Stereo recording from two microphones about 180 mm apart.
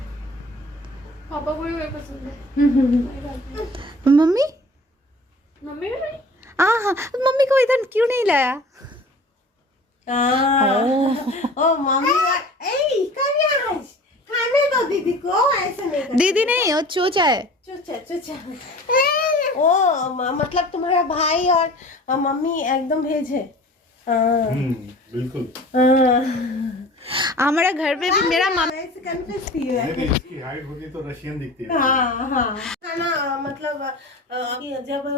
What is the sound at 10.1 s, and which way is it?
Speech, 45° left (ahead or behind).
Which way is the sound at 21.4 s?
35° left (ahead or behind).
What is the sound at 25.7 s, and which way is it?
Child singing, 50° left (ahead or behind).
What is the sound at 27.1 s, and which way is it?
A woman's voice, 25° right (ahead or behind).